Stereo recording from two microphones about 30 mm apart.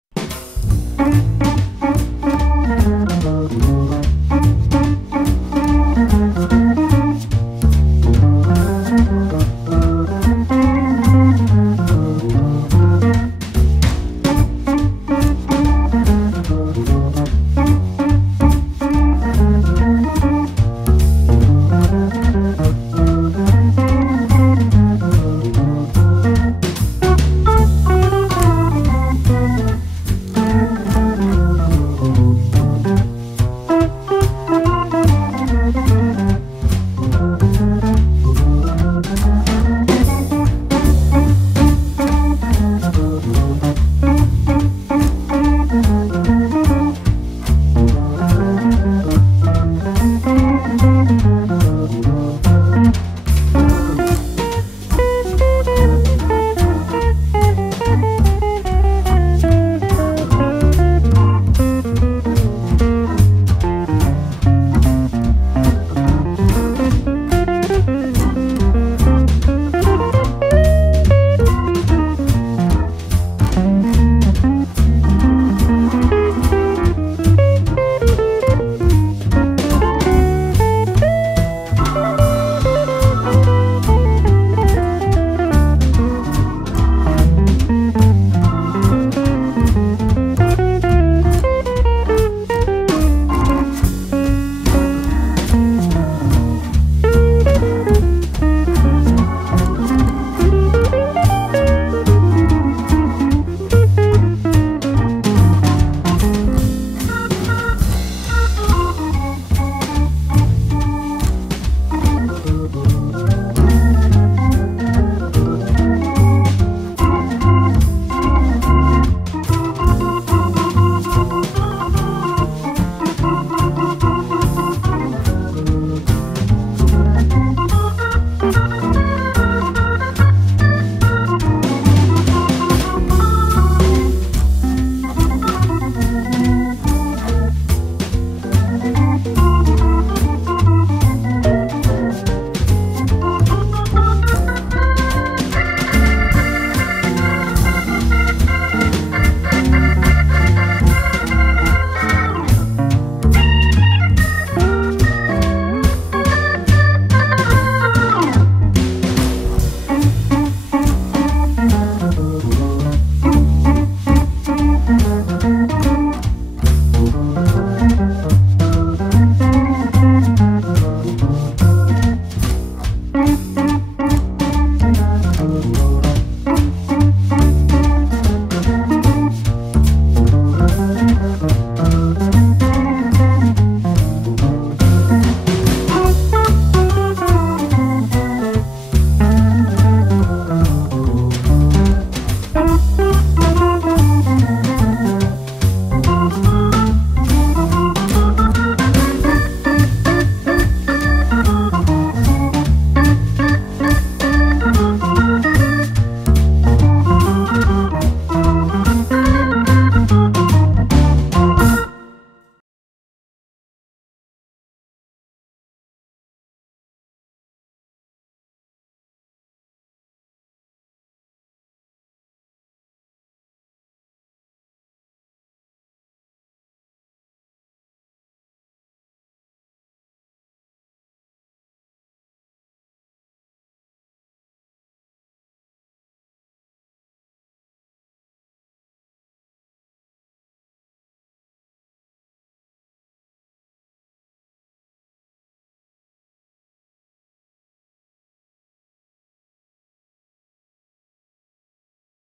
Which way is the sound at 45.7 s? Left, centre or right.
Centre.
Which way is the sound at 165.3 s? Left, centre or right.
Centre.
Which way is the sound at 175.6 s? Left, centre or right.
Centre.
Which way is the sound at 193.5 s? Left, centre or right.
Centre.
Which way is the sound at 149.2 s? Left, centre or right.
Centre.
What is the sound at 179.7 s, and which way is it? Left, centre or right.
Music, centre.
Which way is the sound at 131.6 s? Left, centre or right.
Centre.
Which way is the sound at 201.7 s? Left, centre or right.
Centre.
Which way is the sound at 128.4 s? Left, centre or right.
Centre.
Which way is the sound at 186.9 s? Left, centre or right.
Centre.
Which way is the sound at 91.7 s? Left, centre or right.
Centre.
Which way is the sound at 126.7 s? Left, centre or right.
Centre.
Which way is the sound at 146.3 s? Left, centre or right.
Centre.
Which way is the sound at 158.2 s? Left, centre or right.
Centre.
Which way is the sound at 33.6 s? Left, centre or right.
Centre.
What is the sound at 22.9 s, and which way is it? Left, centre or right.
Organ, centre.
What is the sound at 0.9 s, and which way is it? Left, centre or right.
Music, centre.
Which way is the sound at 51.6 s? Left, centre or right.
Centre.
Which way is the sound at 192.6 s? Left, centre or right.
Centre.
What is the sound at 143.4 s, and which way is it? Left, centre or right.
Music, centre.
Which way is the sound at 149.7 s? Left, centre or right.
Centre.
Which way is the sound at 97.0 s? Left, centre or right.
Centre.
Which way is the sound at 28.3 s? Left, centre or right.
Centre.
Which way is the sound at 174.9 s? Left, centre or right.
Centre.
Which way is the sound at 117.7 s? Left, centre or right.
Centre.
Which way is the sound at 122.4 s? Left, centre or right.
Centre.